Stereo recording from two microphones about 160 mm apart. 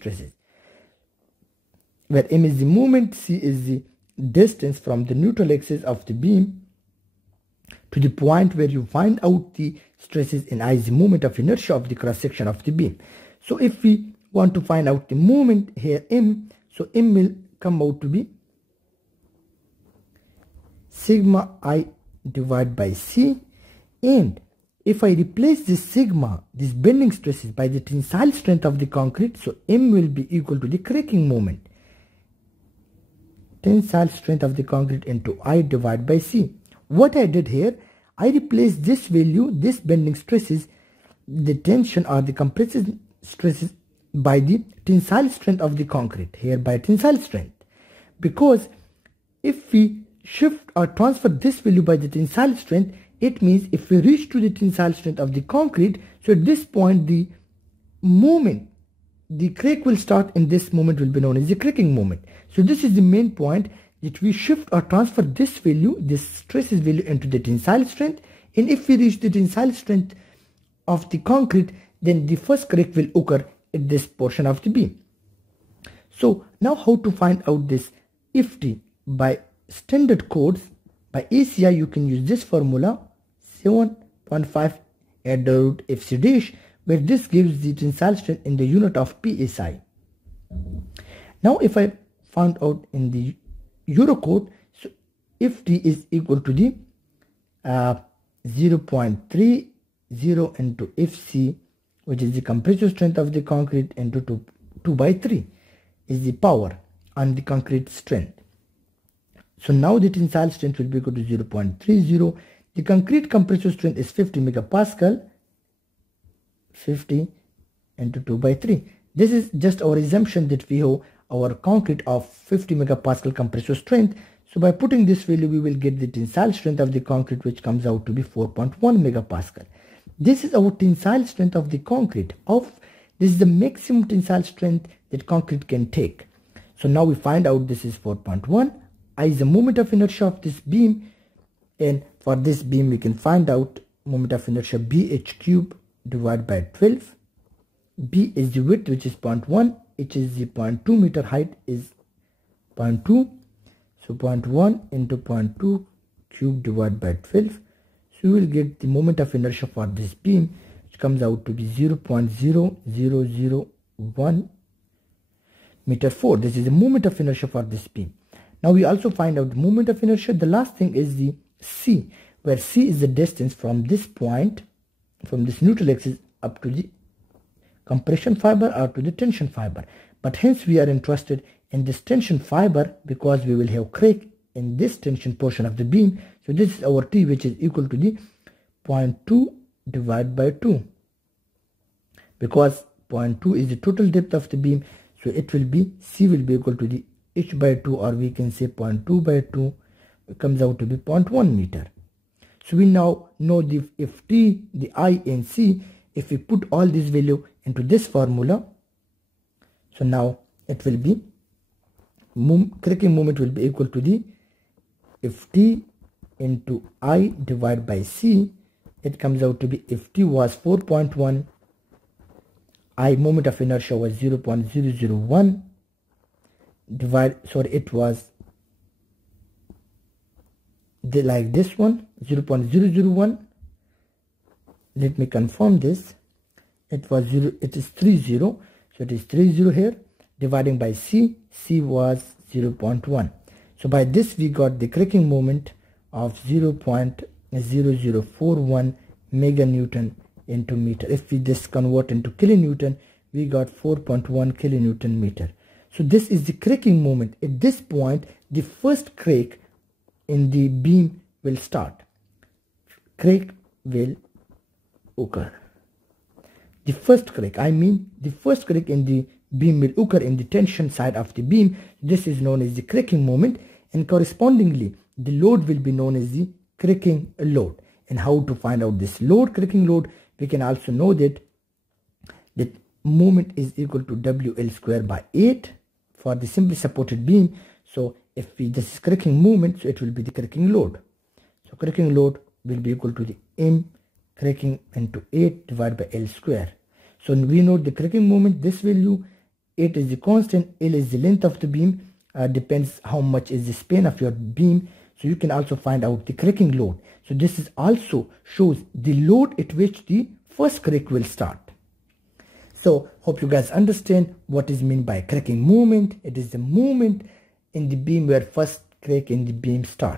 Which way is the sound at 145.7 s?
10° right (ahead or behind).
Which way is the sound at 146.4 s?
20° right (ahead or behind).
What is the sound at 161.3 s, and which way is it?
Speech, 5° right (ahead or behind).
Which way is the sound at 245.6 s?
15° right (ahead or behind).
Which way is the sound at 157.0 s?
20° right (ahead or behind).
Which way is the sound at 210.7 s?
15° right (ahead or behind).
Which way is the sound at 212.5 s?
15° right (ahead or behind).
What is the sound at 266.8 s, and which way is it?
Speech, 10° right (ahead or behind).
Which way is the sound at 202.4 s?
15° right (ahead or behind).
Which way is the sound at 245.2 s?
5° right (ahead or behind).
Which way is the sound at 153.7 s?
15° right (ahead or behind).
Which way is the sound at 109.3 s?
5° right (ahead or behind).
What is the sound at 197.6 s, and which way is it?
Speech, centre (ahead or behind).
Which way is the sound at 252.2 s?
15° right (ahead or behind).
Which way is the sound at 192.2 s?
5° right (ahead or behind).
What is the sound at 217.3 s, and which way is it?
Speech, 15° right (ahead or behind).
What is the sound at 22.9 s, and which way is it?
Speech, 15° right (ahead or behind).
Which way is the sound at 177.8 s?
5° right (ahead or behind).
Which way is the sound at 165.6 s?
15° right (ahead or behind).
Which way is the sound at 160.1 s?
10° right (ahead or behind).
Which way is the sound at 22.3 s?
5° right (ahead or behind).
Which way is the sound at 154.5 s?
Centre (ahead or behind).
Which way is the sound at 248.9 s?
15° right (ahead or behind).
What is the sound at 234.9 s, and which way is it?
A man's voice, 15° right (ahead or behind).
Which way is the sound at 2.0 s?
10° right (ahead or behind).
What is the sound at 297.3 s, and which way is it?
Speech, 10° right (ahead or behind).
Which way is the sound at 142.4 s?
20° right (ahead or behind).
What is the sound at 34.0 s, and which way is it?
Speech, 10° right (ahead or behind).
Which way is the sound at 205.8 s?
15° right (ahead or behind).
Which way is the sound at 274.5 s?
15° right (ahead or behind).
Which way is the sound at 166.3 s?
15° right (ahead or behind).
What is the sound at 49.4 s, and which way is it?
Speech, 10° right (ahead or behind).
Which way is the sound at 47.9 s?
10° right (ahead or behind).